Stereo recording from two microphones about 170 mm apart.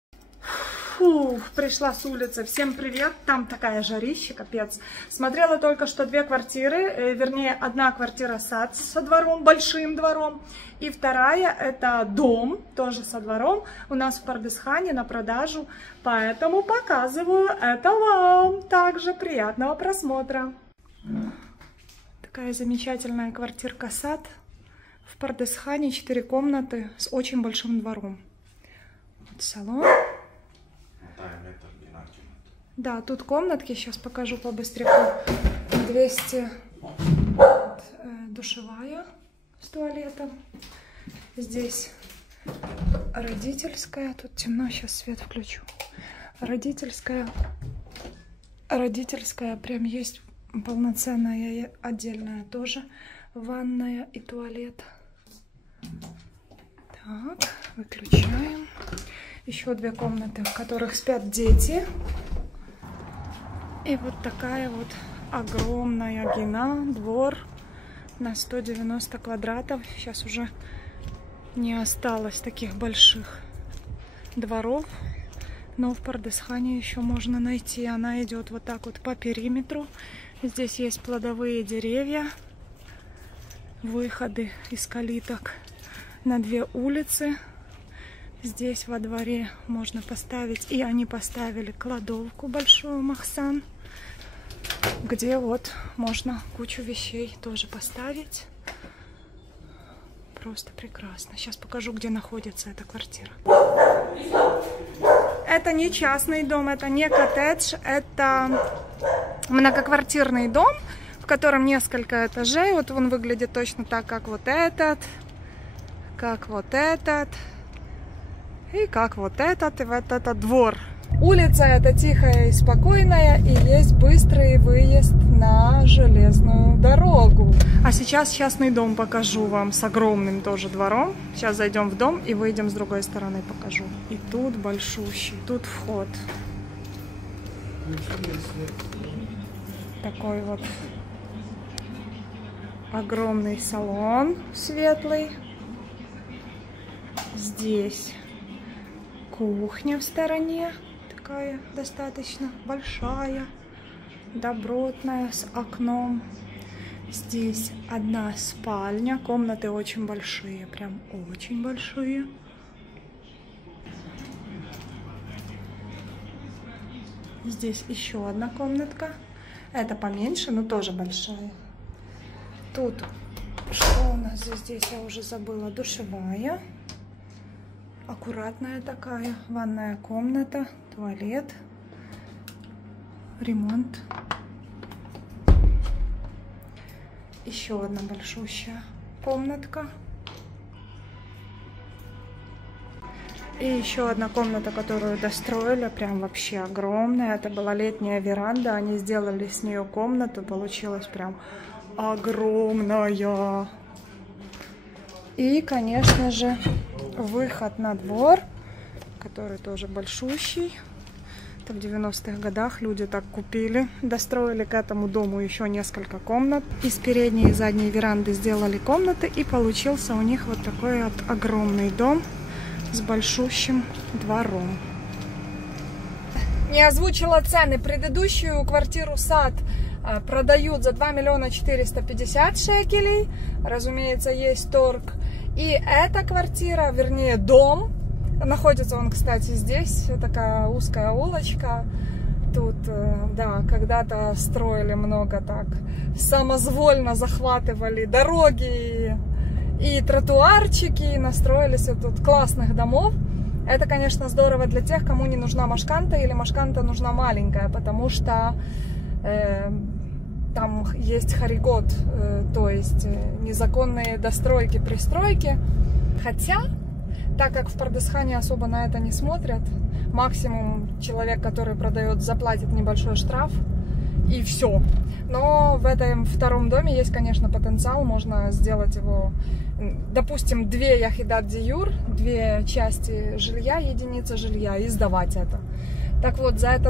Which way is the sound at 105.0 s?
5° left (ahead or behind).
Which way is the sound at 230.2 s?
15° left (ahead or behind).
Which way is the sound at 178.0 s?
Centre (ahead or behind).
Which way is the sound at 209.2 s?
Centre (ahead or behind).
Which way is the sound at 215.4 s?
5° right (ahead or behind).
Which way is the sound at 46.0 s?
10° left (ahead or behind).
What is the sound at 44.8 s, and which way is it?
Speech, 25° left (ahead or behind).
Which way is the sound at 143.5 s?
10° left (ahead or behind).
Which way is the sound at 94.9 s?
Centre (ahead or behind).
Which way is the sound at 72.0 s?
5° left (ahead or behind).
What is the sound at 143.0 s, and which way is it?
Speech, 10° left (ahead or behind).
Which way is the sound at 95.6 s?
Centre (ahead or behind).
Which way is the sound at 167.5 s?
5° left (ahead or behind).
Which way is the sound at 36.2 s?
Centre (ahead or behind).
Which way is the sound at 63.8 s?
Centre (ahead or behind).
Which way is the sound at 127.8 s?
Centre (ahead or behind).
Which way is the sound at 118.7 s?
5° right (ahead or behind).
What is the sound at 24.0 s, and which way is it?
A woman's voice, 5° left (ahead or behind).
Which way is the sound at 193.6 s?
5° left (ahead or behind).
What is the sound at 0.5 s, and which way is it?
A woman's voice, 10° left (ahead or behind).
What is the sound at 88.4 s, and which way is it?
Speech, 10° left (ahead or behind).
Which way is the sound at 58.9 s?
Centre (ahead or behind).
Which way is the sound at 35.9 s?
20° right (ahead or behind).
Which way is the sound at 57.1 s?
5° left (ahead or behind).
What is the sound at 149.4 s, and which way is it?
A woman's voice, 5° left (ahead or behind).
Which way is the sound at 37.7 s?
5° left (ahead or behind).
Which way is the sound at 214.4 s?
15° right (ahead or behind).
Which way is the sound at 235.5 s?
15° left (ahead or behind).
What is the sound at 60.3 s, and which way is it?
Speech, centre (ahead or behind).